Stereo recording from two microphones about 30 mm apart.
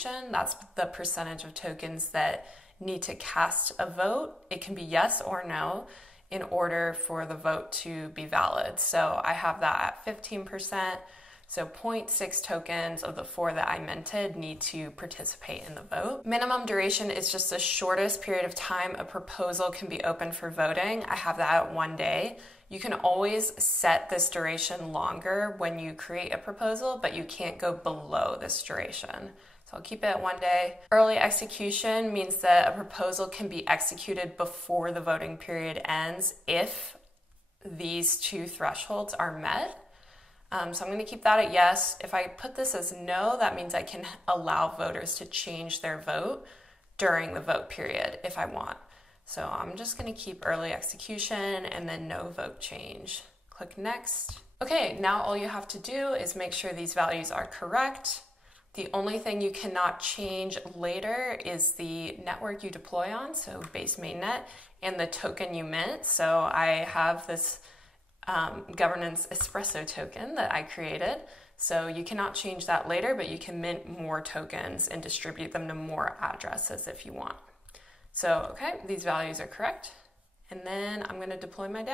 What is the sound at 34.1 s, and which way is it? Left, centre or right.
Speech, centre.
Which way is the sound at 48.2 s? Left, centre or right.
Right.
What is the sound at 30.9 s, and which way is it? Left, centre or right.
A woman's voice, right.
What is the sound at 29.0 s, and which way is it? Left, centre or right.
Speech, centre.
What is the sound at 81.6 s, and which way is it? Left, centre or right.
A woman's voice, centre.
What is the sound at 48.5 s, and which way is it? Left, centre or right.
Speech, centre.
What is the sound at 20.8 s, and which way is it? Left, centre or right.
Speech, centre.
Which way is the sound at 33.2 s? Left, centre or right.
Centre.